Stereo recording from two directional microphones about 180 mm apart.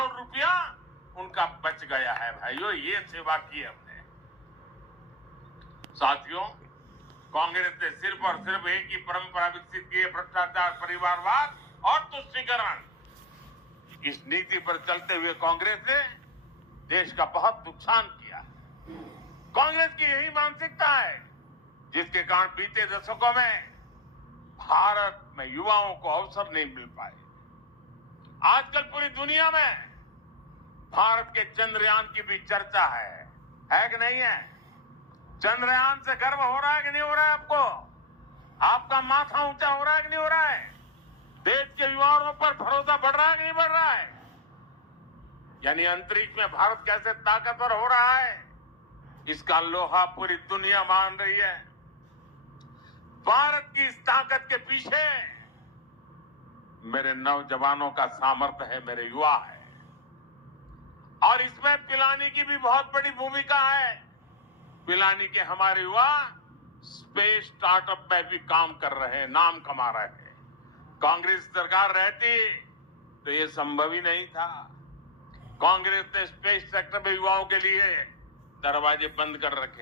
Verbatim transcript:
रुपया उनका बच गया है भाइयों, ये सेवा की हमने। साथियों, कांग्रेस ने सिर्फ और सिर्फ एक ही परंपरा विकसित की है, भ्रष्टाचार, परिवारवाद और तुष्टीकरण। इस नीति पर चलते हुए कांग्रेस ने देश का बहुत नुकसान किया। कांग्रेस की यही मानसिकता है जिसके कारण बीते दशकों में भारत में युवाओं को अवसर नहीं मिल पाए। आजकल पूरी दुनिया में भारत के चंद्रयान की भी चर्चा है, है कि नहीं है? चंद्रयान से गर्व हो रहा है कि नहीं हो रहा है आपको? आपका माथा ऊंचा हो रहा है कि नहीं हो रहा है? देश के युवाओं पर भरोसा बढ़ रहा है कि नहीं बढ़ रहा है? यानी अंतरिक्ष में भारत कैसे ताकतवर हो रहा है, इसका लोहा पूरी दुनिया मान रही है। भारत की इस ताकत के पीछे मेरे नौजवानों का सामर्थ्य है, मेरे युवा है, और इसमें पिलानी की भी बहुत बड़ी भूमिका है। पिलानी के हमारे युवा स्पेस स्टार्टअप में भी काम कर रहे हैं, नाम कमा रहे हैं। कांग्रेस सरकार रहती तो ये संभव ही नहीं था। कांग्रेस ने स्पेस सेक्टर में युवाओं के लिए दरवाजे बंद कर रखे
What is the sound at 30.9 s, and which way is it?
A man's voice, 25° left (ahead or behind).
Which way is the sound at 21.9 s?
20° left (ahead or behind).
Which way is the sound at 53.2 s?
20° left (ahead or behind).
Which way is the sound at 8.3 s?
5° right (ahead or behind).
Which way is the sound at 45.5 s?
25° left (ahead or behind).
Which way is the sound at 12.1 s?
Centre (ahead or behind).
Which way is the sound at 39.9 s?
15° left (ahead or behind).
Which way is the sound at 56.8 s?
25° left (ahead or behind).